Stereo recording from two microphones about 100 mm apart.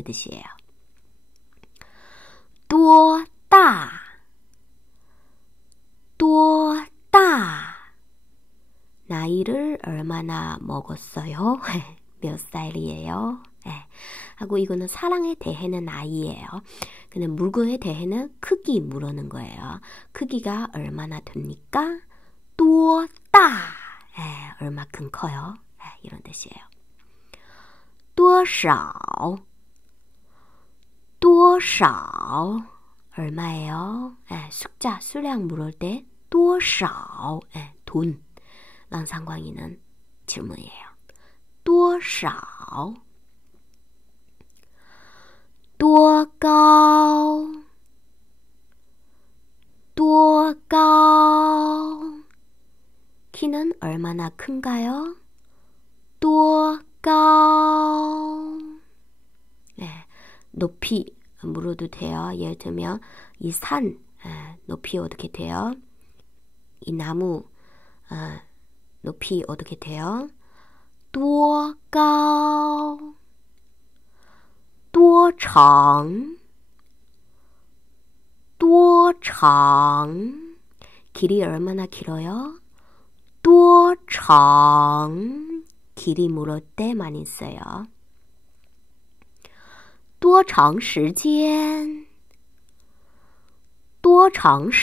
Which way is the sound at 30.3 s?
10° left (ahead or behind).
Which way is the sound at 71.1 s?
10° left (ahead or behind).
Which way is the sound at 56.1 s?
10° left (ahead or behind).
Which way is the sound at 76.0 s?
5° left (ahead or behind).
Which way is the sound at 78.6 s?
10° left (ahead or behind).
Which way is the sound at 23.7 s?
20° left (ahead or behind).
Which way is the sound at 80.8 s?
15° left (ahead or behind).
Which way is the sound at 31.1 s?
15° left (ahead or behind).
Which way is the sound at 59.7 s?
20° left (ahead or behind).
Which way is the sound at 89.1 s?
15° left (ahead or behind).